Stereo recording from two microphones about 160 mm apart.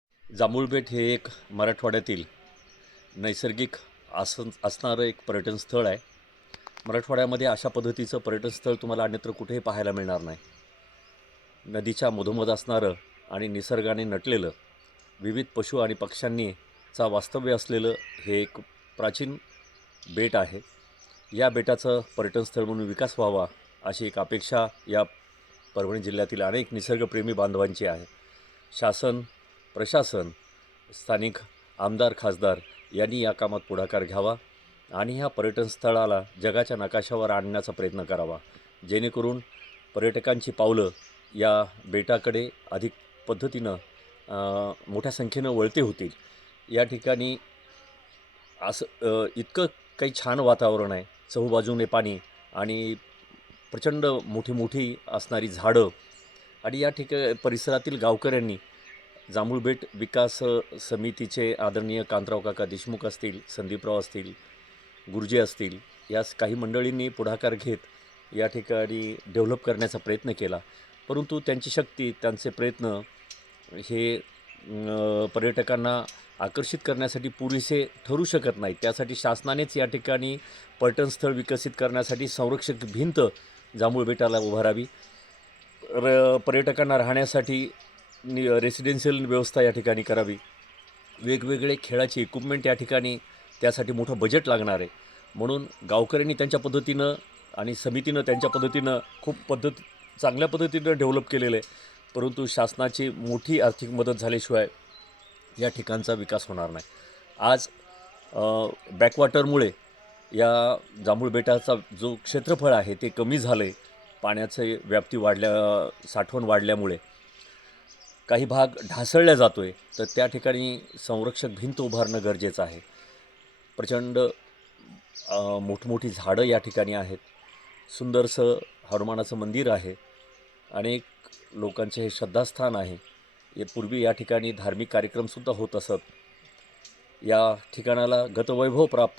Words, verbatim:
जांभूळबेट हे एक मराठवाड्यातील नैसर्गिक आस असणारं एक पर्यटन स्थळ आहे. मराठवाड्यामध्ये अशा पद्धतीचं पर्यटन स्थळ तुम्हाला अन्यत्र कुठेही पाहायला मिळणार नाही. नदीच्या मधोमध असणारं आणि निसर्गाने नटलेलं, विविध पशु आणि पक्ष्यांनी चा वास्तव्य असलेलं हे एक प्राचीन बेट आहे. या बेटाचं पर्यटन स्थळ म्हणून विकास व्हावा अशी एक अपेक्षा या परभणी जिल्ह्यातील अनेक निसर्गप्रेमी बांधवांची आहे. शासन, प्रशासन, स्थानिक आमदार, खासदार यांनी या कामात पुढाकार घ्यावा आणि ह्या पर्यटन स्थळाला जगाच्या नकाशावर आणण्याचा प्रयत्न करावा, जेणेकरून पर्यटकांची पावलं या बेटाकडे अधिक पद्धतीनं मोठ्या संख्येनं वळते होतील. या ठिकाणी असं इतकं काही छान वातावरण आहे, चहूबाजूने पाणी आणि प्रचंड मोठी मोठी असणारी झाडं, आणि या ठिका परिसरातील गावकऱ्यांनी जांभूळबेट विकास समितीचे आदरणीय कांतराव काका देशमुख असतील, संदीपराव असतील, गुरुजी असतील, या काही मंडळींनी पुढाकार घेत या ठिकाणी डेव्हलप करण्याचा प्रयत्न केला. परंतु त्यांची शक्ती, त्यांचे प्रयत्न हे पर्यटकांना आकर्षित करण्यासाठी पुरेसे ठरू शकत नाहीत. त्यासाठी शासनानेच या ठिकाणी पर्यटन स्थळ विकसित करण्यासाठी संरक्षक भिंत जांभूळबेटाला उभारावी. र पर्यटकांना राहण्यासाठी नि रेसिडेन्शियल व्यवस्था या ठिकाणी करावी. वेगवेगळे खेळाचे इक्विपमेंट या ठिकाणी, त्यासाठी मोठं बजेट लागणार आहे. म्हणून गावकऱ्यांनी त्यांच्या पद्धतीनं आणि समितीनं त्यांच्या पद्धतीनं खूप पद्धत चांगल्या पद्धतीनं डेव्हलप केलेलं आहे. परंतु शासनाची मोठी आर्थिक मदत झाल्याशिवाय या ठिकाणचा विकास होणार नाही. आज बॅकवॉटरमुळे या जांभूळबेटाचा जो क्षेत्रफळ आहे ते कमी झालं आहे. पाण्याचे व्याप्ती वाढल्या, साठवण वाढल्यामुळे काही भाग ढासळल्या जातो आहे. तर त्या ठिकाणी संरक्षक भिंत उभारणं गरजेचं आहे. प्रचंड मोठमोठी झाडं या ठिकाणी आहेत. सुंदरसं हनुमानाचं मंदिर आहे. अनेक लोकांचे हे श्रद्धास्थान आहे. हे पूर्वी या ठिकाणी धार्मिक कार्यक्रमसुद्धा होत असत. या ठिकाणाला गतवैभव प्राप्त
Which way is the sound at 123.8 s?
30° left (ahead or behind).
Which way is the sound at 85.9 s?
30° left (ahead or behind).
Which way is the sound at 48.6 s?
30° left (ahead or behind).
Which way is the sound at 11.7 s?
30° left (ahead or behind).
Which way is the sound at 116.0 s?
30° left (ahead or behind).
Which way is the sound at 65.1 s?
25° left (ahead or behind).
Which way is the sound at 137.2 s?
30° left (ahead or behind).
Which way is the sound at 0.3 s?
25° left (ahead or behind).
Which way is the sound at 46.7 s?
30° left (ahead or behind).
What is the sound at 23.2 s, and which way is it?
A man's voice, 30° left (ahead or behind).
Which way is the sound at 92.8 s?
30° left (ahead or behind).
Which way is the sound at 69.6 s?
25° left (ahead or behind).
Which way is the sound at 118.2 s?
25° left (ahead or behind).